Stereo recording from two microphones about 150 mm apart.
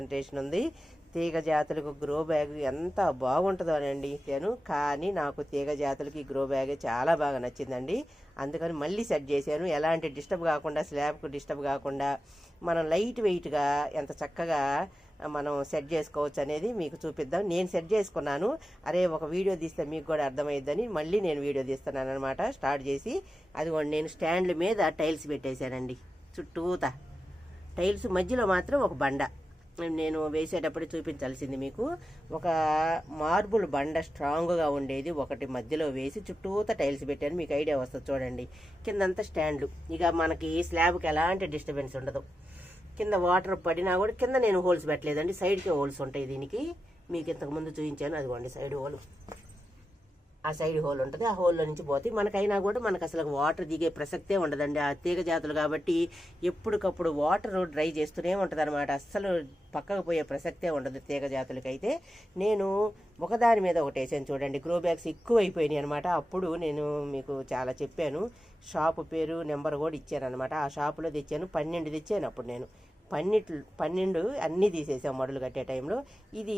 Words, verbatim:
Presentation ఉంది. తీగ జాతులకు గ్రో బ్యాగ్ ఎంత బాగుంటుందో అనండి నేను, కానీ నాకు తీగ జాతులకి గ్రో బ్యాగ్ చాలా బాగా నచ్చిందండి. అందుకని మళ్ళీ సెట్ చేశాను. ఎలాంటి డిస్టర్బ్ కాకుండా, స్లాబ్కు డిస్టర్బ్ కాకుండా మనం లైట్ వెయిట్గా ఎంత చక్కగా మనం సెట్ చేసుకోవచ్చు అనేది మీకు చూపిద్దాం. నేను సెట్ చేసుకున్నాను. అరే ఒక వీడియో తీస్తే మీకు కూడా అర్థమైద్దని మళ్ళీ నేను వీడియో తీస్తున్నాను అనమాట. స్టార్ట్ చేసి అదిగోండి నేను స్టాండ్ల మీద టైల్స్ పెట్టేశానండి. చుట్టూతా టైల్స్, మధ్యలో మాత్రం ఒక బండ. నేను వేసేటప్పుడు చూపించాల్సింది మీకు ఒక మార్బుల్ బండ స్ట్రాంగ్గా ఉండేది ఒకటి మధ్యలో వేసి చుట్టూతా టైల్స్ పెట్టాను. మీకు ఐడియా వస్తుంది చూడండి. కిందంతా స్టాండ్లు, ఇక మనకి స్లాబ్కి ఎలాంటి డిస్టర్బెన్స్ ఉండదు. కింద వాటర్ పడినా కూడా కింద నేను హోల్స్ పెట్టలేదండి, సైడ్కే హోల్స్ ఉంటాయి దీనికి. మీకు ఇంతకుముందు చూపించాను, అదిగోండి సైడ్ హోల్, ఆ సైడ్ హోల్ ఉంటుంది. ఆ హోల్లో నుంచి పోతే మనకైనా కూడా మనకు అసలు వాటర్ దిగే ప్రసక్తే ఉండదండి. ఆ తీగ జాతులు కాబట్టి ఎప్పటికప్పుడు వాటర్ డ్రై చేస్తూనే ఉంటుంది అనమాట. అస్సలు పక్కకు పోయే ప్రసక్తే ఉండదు తీగ జాతులకైతే. నేను ఒకదాని మీద ఒకటి వేసాను చూడండి. గ్రో బ్యాగ్స్ ఎక్కువ అయిపోయినాయి అనమాట. అప్పుడు నేను మీకు చాలా చెప్పాను, షాపు పేరు నెంబర్ కూడా ఇచ్చాను అనమాట. ఆ షాపులో తెచ్చాను, పన్నెండు తెచ్చాను. అప్పుడు నేను పన్నెండు పన్నెండు అన్నీ తీసేసాం మడులు కట్టే టైంలో. ఇది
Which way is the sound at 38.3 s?
Centre (ahead or behind).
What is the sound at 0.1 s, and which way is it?
Speech, centre (ahead or behind).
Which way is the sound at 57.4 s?
Centre (ahead or behind).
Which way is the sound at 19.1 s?
Centre (ahead or behind).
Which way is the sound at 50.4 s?
25° right (ahead or behind).